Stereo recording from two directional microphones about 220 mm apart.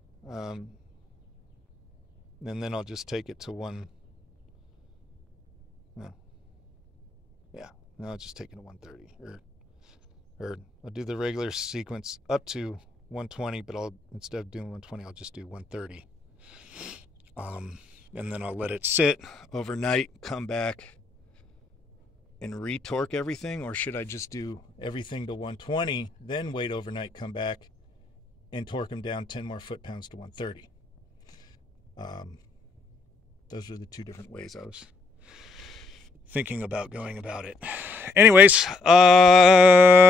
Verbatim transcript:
Um, and then I'll just take it to one. No. Yeah, no, I'll just take it to one thirty. Or, or I'll do the regular sequence up to one twenty, but I'll, instead of doing one twenty, I'll just do one thirty. Um, and then I'll let it sit overnight, come back and retorque everything, or should I just do everything to one twenty, then wait overnight, come back, and torque them down ten more foot-pounds to one thirty? Um, those are the two different ways I was thinking about going about it. Anyways, uh...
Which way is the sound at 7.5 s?
5° right (ahead or behind).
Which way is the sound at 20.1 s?
Centre (ahead or behind).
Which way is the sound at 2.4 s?
Centre (ahead or behind).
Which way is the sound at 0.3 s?
Centre (ahead or behind).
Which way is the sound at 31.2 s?
20° left (ahead or behind).